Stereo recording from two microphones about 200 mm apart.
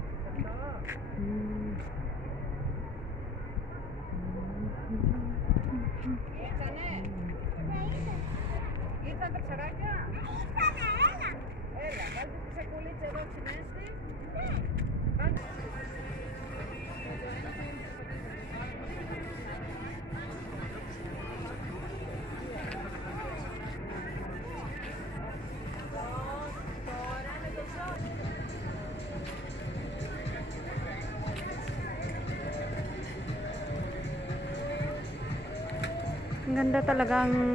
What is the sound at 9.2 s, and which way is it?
Vehicle, 50° right (ahead or behind).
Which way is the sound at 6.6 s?
35° right (ahead or behind).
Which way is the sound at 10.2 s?
65° right (ahead or behind).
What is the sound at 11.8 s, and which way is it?
Vehicle, 55° right (ahead or behind).